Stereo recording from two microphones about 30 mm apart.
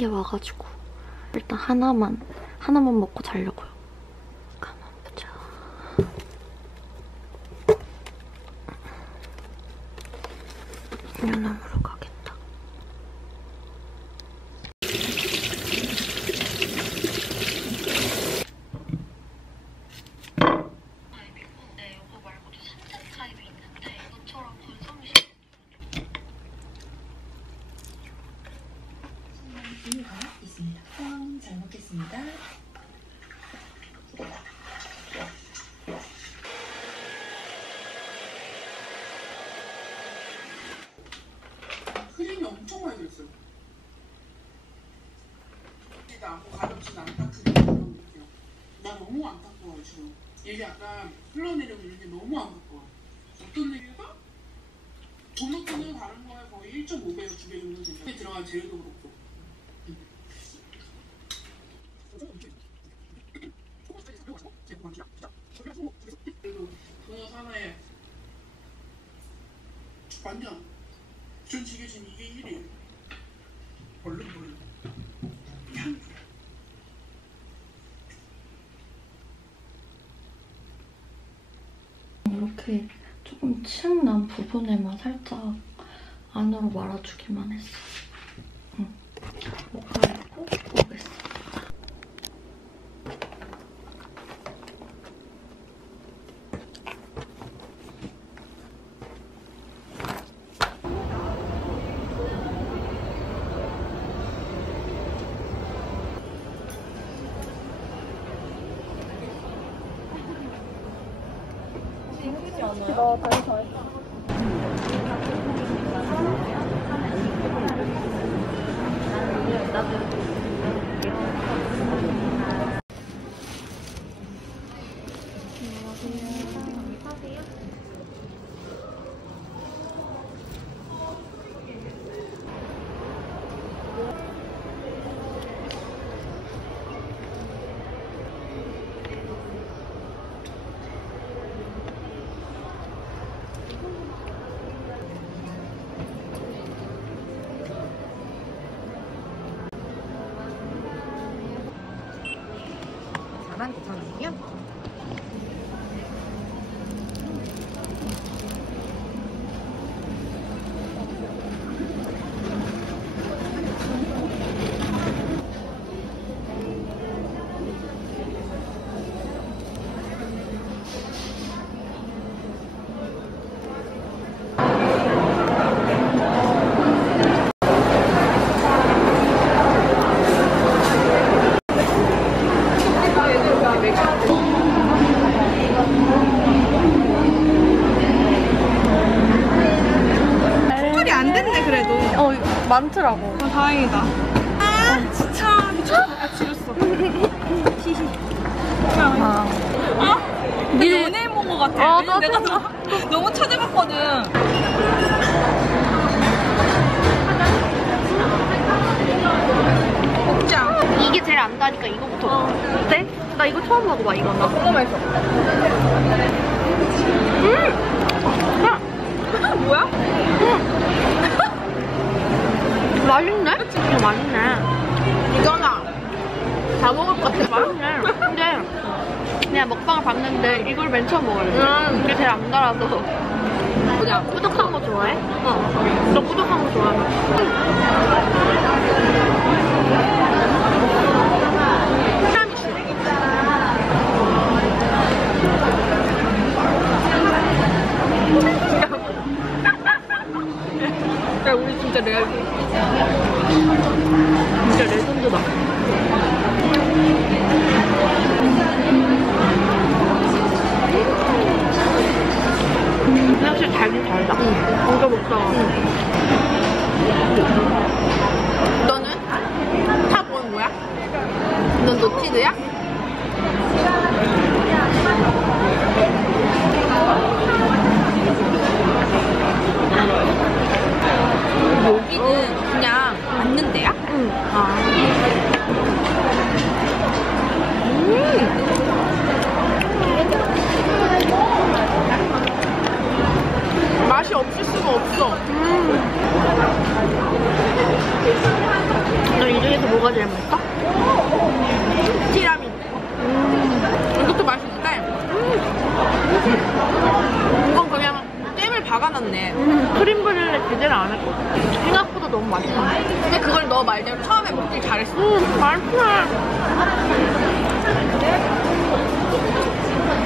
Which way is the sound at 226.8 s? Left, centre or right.
Left.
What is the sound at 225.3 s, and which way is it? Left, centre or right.
Music, left.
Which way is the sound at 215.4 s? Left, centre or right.
Centre.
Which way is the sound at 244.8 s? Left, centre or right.
Centre.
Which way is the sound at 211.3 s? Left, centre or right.
Centre.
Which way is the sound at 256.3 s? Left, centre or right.
Centre.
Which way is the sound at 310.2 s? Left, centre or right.
Centre.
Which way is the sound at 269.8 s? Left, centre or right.
Centre.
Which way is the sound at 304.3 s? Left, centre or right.
Left.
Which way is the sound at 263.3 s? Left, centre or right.
Centre.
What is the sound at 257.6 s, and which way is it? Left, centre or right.
Chatter, centre.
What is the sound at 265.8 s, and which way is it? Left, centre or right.
Speech, centre.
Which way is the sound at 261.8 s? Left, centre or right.
Centre.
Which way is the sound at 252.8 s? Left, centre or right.
Centre.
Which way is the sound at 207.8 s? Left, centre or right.
Centre.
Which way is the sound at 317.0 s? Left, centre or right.
Centre.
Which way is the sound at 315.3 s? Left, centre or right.
Centre.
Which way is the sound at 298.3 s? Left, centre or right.
Centre.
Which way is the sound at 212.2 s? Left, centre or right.
Left.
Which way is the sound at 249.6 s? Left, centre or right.
Left.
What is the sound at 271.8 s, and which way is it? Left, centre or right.
Speech, left.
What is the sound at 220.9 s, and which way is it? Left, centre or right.
Chatter, centre.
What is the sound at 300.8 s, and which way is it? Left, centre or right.
Hubbub, centre.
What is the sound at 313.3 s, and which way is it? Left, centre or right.
Chatter, left.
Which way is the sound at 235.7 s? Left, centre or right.
Centre.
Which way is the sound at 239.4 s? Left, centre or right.
Centre.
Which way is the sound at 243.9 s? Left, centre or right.
Centre.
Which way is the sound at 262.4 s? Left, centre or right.
Centre.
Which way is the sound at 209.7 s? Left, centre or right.
Centre.